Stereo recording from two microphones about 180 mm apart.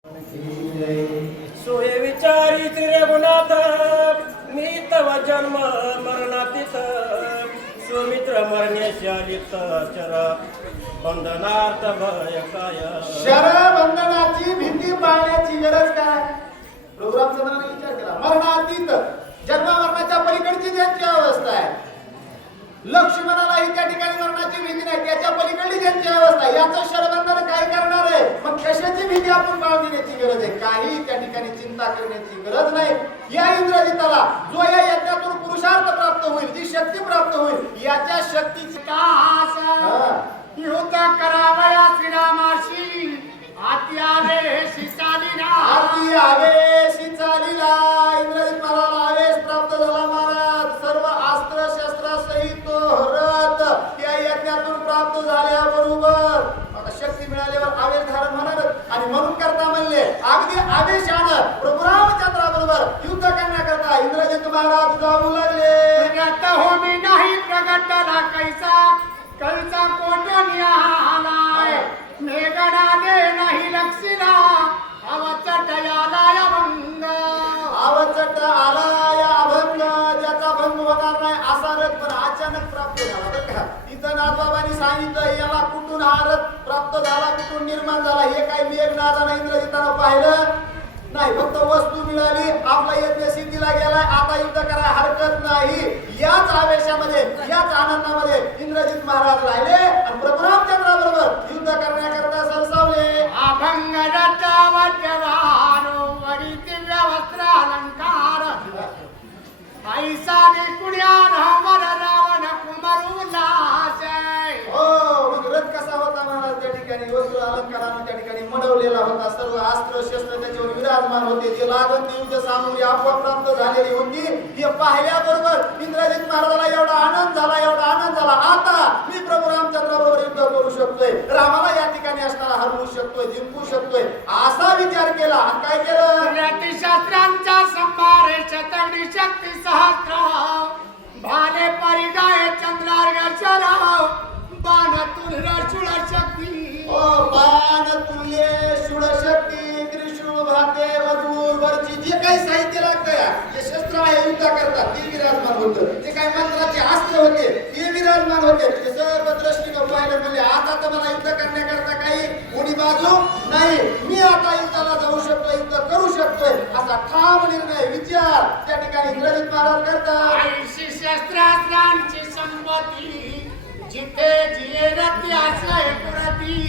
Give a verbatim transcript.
सोय विचारित रघुनाथ मी तव जन्म मरणातीत सुमित्र मरण्याच्या लिप्त चर बंधनार्थ भय काय शर बंधनाची भीती पाळण्याची गरज काय. प्रभू रामचंद्राने विचार केला मरणातीत जन्म मरणाच्या पलीकडची ज्यांची अवस्था आहे. लक्ष्मणालाही त्या ठिकाणी मरणाची भीती नाही त्याच्या पलीकडली ज्यांची अवस्था याचं शरबंधन काय करणार आहे. मग कशाची भीती आपण बाळगून घेण्याची गरज आहे. काही त्या ठिकाणी चिंता करण्याची गरज नाही. या इंद्रजिताला जो या यज्ञातून पुरुषार्थ प्राप्त होईल जी शक्ती प्राप्त होईल याच्या शक्तीची का आशा युद्ध करावया श्रीरामाशी आती आवेशी चालीला आती आवेशी चालीला. इंद्रजित महाराज आवेश प्राप्त झाला. महाराज सर्व अस्त्र शस्त्र सहित रथ या यज्ञातून प्राप्त झाल्याबरोबर आता शक्ती मिळाल्यावर आवेश धारण होणार आणि म्हणून करता म्हणले अगदी आवेशानं प्रभू रामचंद्राबरोबर युद्ध करण्याकरता इंद्रजित महाराज जाऊ लागले. प्रगट होमी नाही प्रगटला कैसा कैसा कोटनिया आलाय मेघना दे नाही लक्षिला अवचट आलाय अभंग अवचट आलाय अभंग ज्याचा भंग होणार नाही असा रथ पण अचानक प्राप्त झाला. बरं का इथं नाथबाबांनी सांगितलं याला कुठून हा रथ प्राप्त झाला कुठून निर्माण झाला हे काही मेघनादाने इंद्रजितानं पाहिलं नाही. फक्त वस्तू मिळाली आपला यज्ञ सिद्धीला गेलाय आता युद्ध करायला हरकत नाही. याच आवेशामध्ये याच आनंदामध्ये इंद्रजित महाराज राहिले आणि प्रभू रामचंद्राबरोबर युद्ध करण्याकरता सरसावले. अभंग रटावटवानो वरी दिव्य वस्त्र अलंकार ऐसा कुड्या रावण रावण कुमारुलास. हो मग रथ कसा होता महाराज त्या ठिकाणी वस्त्र अलंकाराने त्या ठिकाणी मडवलेला होता. सर्व अस्त्र शस्त्र त्याच्यावर विराजमान होते. जे लागण ती युद्ध सामग्री आपोआप प्राप्त झालेली होती. हे पाहिल्याबरोबर इंद्रजित महाराजाला एवढा आनंद झाला एवढा आनंद झाला आता मी प्रभू रामचंद्राबरोबर युद्ध करू शकतोय रामाला या ठिकाणी असताना हरवू शकतोय जिंकू शकतोय असा विचार केला. आणि काय केलं शस्त्रांचा संभार शतगडी शक्ती सहस्त्र भाले परिगाय चंद्रार्घ बाण तुल्य शूळ शक्ती ओ बाण तुल्य शूळ शक्ती त्रिशूळ भाते वधूर वरची जे काही साहित्य लागतंय जे शस्त्र आहे युद्ध करतात ते विराजमान होतं. जे काही मंत्राचे अस्त्र होते ते विराजमान होते. ते सर्व दृष्टीने पाहिलं म्हणजे आता तर मला युद्ध करण्याकरता काही कोणी बाजू नाही. मी आता युद्धाला जाऊ शकतो युद्ध करू शकतोय असा ठाम निर्णय विचार त्या ठिकाणी इंद्रजित महाराज करतात. शस्त्रास्त्रांची संपत्ती जिथे जिये रती आश्रय पुरती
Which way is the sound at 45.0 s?
10° right (ahead or behind).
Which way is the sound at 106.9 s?
10° right (ahead or behind).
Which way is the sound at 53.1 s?
10° left (ahead or behind).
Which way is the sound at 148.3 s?
40° right (ahead or behind).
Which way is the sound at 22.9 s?
10° left (ahead or behind).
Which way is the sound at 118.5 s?
10° left (ahead or behind).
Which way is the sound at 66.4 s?
10° right (ahead or behind).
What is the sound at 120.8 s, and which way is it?
Speech, 10° left (ahead or behind).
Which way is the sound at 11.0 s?
15° right (ahead or behind).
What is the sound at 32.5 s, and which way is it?
Speech, 10° left (ahead or behind).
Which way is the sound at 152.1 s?
45° right (ahead or behind).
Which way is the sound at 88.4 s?
10° left (ahead or behind).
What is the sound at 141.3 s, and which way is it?
Speech, 10° right (ahead or behind).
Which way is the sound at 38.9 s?
10° right (ahead or behind).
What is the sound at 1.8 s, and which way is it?
Music, 15° right (ahead or behind).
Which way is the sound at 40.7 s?
10° right (ahead or behind).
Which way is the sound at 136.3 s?
10° right (ahead or behind).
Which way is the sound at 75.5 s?
10° right (ahead or behind).